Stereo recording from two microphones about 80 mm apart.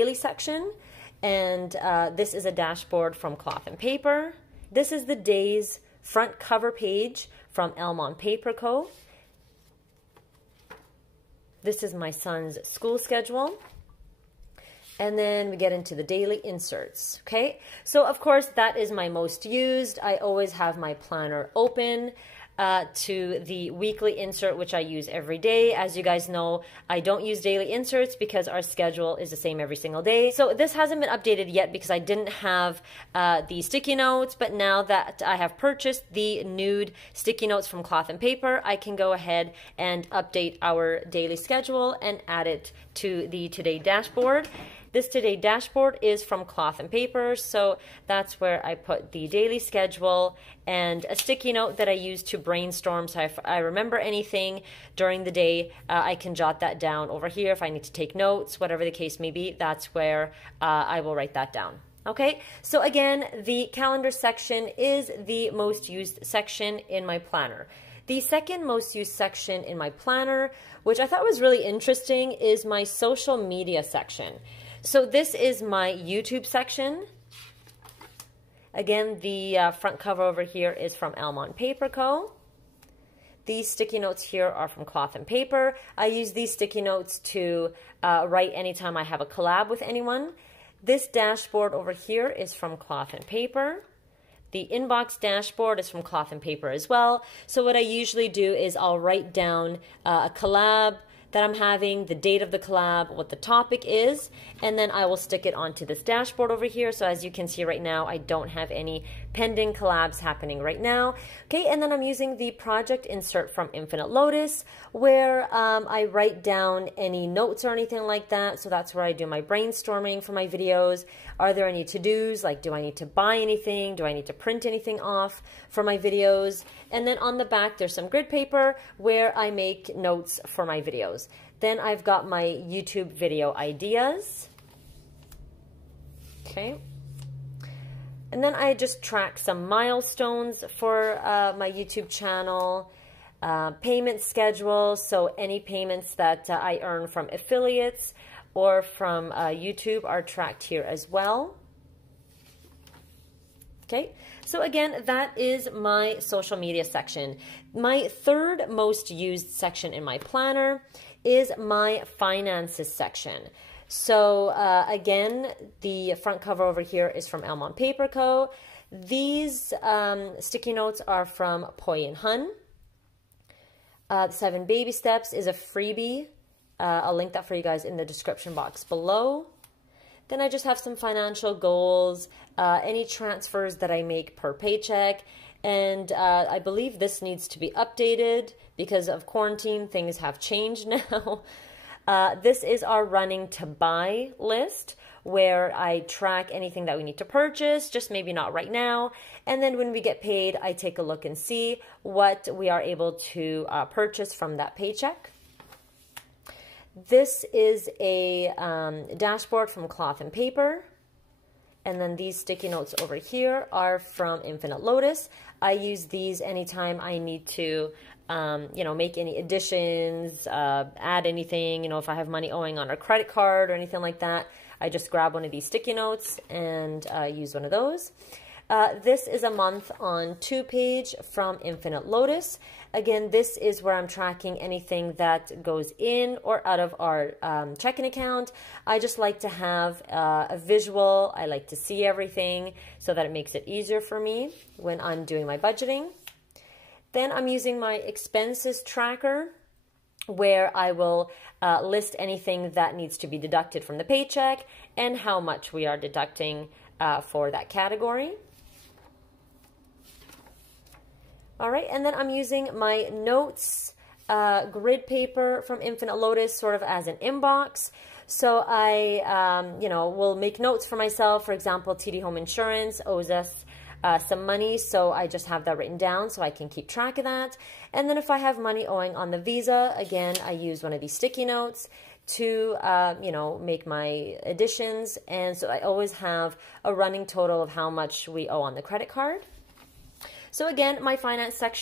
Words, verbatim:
daily section, and uh, this is a dashboard from Cloth and Paper. This is the day's front cover page from Elmont Paper Co. This is my son's school schedule. And then we get into the daily inserts, okay? So, of course, that is my most used. I always have my planner open uh, to the weekly insert, which I use every day. As you guys know, I don't use daily inserts because our schedule is the same every single day. So this hasn't been updated yet because I didn't have uh, the sticky notes, but now that I have purchased the nude sticky notes from Cloth and Paper, I can go ahead and update our daily schedule and add it to the Today dashboard. This Today dashboard is from Cloth and Paper, so that's where I put the daily schedule and a sticky note that I use to brainstorm. So if I remember anything during the day, uh, I can jot that down over here. If I need to take notes, whatever the case may be, that's where uh, I will write that down. Okay, so again, the calendar section is the most used section in my planner. The second most used section in my planner, which I thought was really interesting, is my social media section. So this is my YouTube section. Again, the uh, front cover over here is from Elmont Paper Co. These sticky notes here are from Cloth and Paper. I use these sticky notes to uh, write anytime I have a collab with anyone. This dashboard over here is from Cloth and Paper. The inbox dashboard is from Cloth and Paper as well. So what I usually do is I'll write down uh, a collab that I'm having, the date of the collab, what the topic is, and then I will stick it onto this dashboard over here. So as you can see right now, I don't have any pending collabs happening right now. Okay, and then I'm using the project insert from Infinite Lotus, where um, I write down any notes or anything like that. So that's where I do my brainstorming for my videos. Are there any to-dos? Like, do I need to buy anything? Do I need to print anything off for my videos? And then on the back, there's some grid paper where I make notes for my videos. Then I've got my YouTube video ideas. Okay. And then I just track some milestones for uh, my YouTube channel, uh, payment schedule, so any payments that uh, I earn from affiliates or from uh, YouTube are tracked here as well. Okay, so again, that is my social media section. My third most used section in my planner is my finances section. So uh, again, the front cover over here is from Elmont Paper Co. These um, sticky notes are from Poi and Hun. Uh, Seven Baby Steps is a freebie. Uh, I'll link that for you guys in the description box below. Then I just have some financial goals, uh, any transfers that I make per paycheck. And uh, I believe this needs to be updated because of quarantine, things have changed now. Uh, this is our running to buy list where I track anything that we need to purchase, just maybe not right now. And then when we get paid, I take a look and see what we are able to uh, purchase from that paycheck. This is a um, dashboard from Cloth and Paper. And then these sticky notes over here are from Infinite Lotus. I use these anytime I need to Um, you know, make any additions, uh, add anything, you know, if I have money owing on a credit card or anything like that, I just grab one of these sticky notes and uh, use one of those. Uh, this is a month on two page from Infinite Lotus. Again, this is where I'm tracking anything that goes in or out of our um, checking account. I just like to have uh, a visual. I like to see everything so that it makes it easier for me when I'm doing my budgeting. Then I'm using my expenses tracker where I will uh, list anything that needs to be deducted from the paycheck and how much we are deducting uh, for that category. All right, and then I'm using my notes uh, grid paper from Infinite Lotus sort of as an inbox. So I, um, you know, will make notes for myself. For example, T D Home Insurance owes us Uh, some money, so I just have that written down so I can keep track of that. And then if I have money owing on the Visa, again, I use one of these sticky notes to, uh, you know, make my additions. And so I always have a running total of how much we owe on the credit card. So again, my finance section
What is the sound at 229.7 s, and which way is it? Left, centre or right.
A woman's voice, left.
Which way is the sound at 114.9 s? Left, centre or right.
Left.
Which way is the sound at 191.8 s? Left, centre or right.
Left.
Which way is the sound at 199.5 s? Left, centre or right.
Left.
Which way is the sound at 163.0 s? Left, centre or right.
Left.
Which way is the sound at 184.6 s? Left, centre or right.
Left.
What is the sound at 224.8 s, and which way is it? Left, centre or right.
A woman's voice, left.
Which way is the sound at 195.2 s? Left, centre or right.
Left.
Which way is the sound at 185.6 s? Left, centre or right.
Left.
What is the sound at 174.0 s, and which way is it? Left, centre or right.
Speech, left.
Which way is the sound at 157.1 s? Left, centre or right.
Left.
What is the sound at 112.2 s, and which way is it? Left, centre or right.
A woman's voice, left.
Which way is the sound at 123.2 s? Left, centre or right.
Left.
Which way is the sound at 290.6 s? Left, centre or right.
Left.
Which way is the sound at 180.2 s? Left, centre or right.
Left.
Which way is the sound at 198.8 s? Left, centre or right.
Left.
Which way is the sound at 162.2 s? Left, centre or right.
Left.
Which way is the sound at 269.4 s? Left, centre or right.
Left.